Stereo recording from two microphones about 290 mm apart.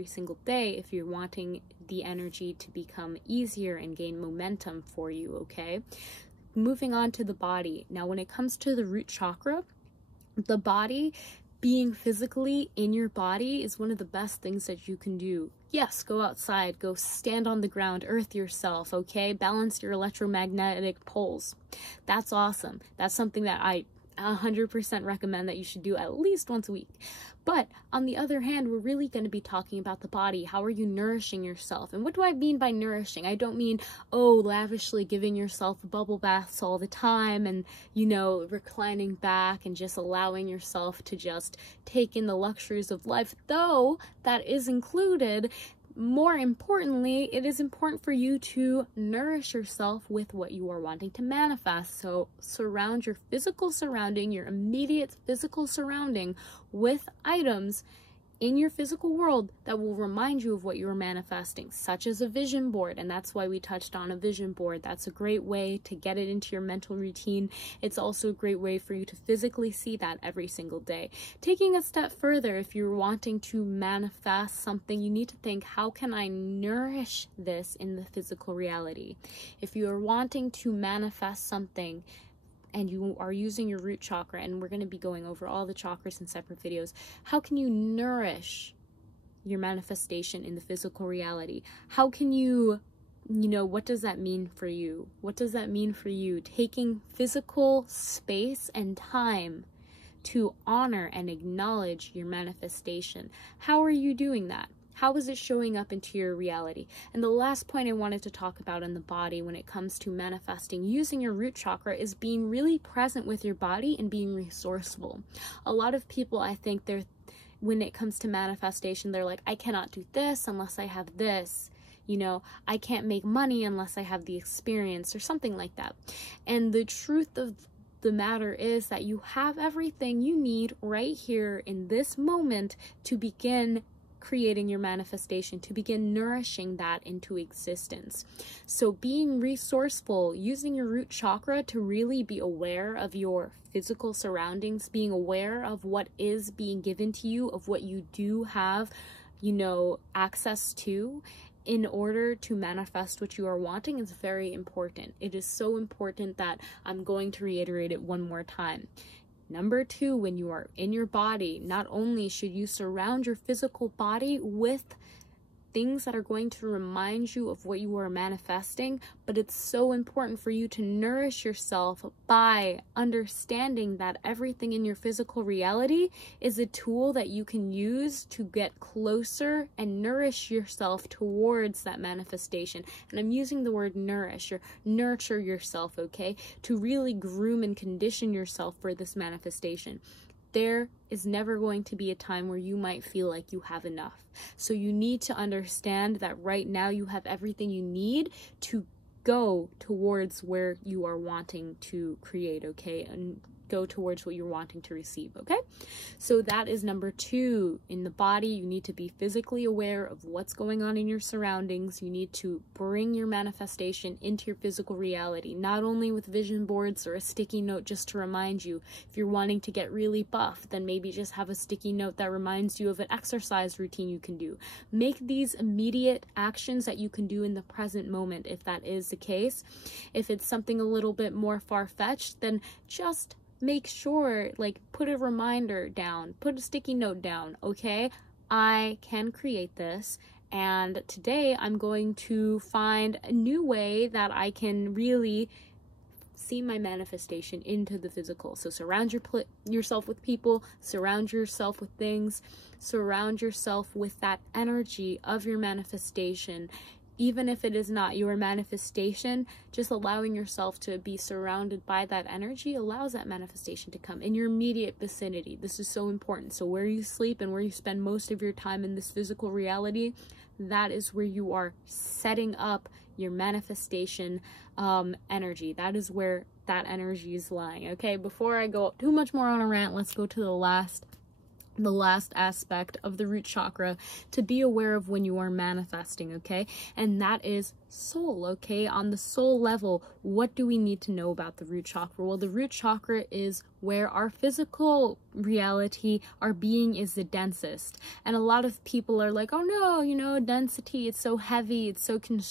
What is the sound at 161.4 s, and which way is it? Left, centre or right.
Speech, left.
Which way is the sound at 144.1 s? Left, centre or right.
Left.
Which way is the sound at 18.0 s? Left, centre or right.
Centre.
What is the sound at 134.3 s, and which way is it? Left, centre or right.
Speech, centre.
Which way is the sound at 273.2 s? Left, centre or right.
Centre.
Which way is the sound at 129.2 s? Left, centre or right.
Left.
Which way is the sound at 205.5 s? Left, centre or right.
Centre.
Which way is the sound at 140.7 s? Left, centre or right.
Centre.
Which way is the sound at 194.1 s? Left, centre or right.
Left.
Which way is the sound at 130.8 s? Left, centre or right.
Centre.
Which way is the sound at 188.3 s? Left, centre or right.
Centre.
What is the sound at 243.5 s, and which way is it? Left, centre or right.
A woman's voice, centre.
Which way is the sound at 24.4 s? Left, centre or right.
Centre.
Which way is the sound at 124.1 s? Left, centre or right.
Left.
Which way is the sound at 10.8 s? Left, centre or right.
Left.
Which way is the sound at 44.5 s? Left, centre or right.
Centre.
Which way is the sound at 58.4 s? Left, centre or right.
Centre.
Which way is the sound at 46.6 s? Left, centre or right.
Left.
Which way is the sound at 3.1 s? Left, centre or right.
Centre.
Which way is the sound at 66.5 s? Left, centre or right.
Centre.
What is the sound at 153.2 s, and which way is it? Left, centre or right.
Speech, centre.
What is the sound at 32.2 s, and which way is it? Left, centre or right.
Speech, left.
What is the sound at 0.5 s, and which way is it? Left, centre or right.
Speech, centre.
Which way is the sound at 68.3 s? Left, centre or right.
Centre.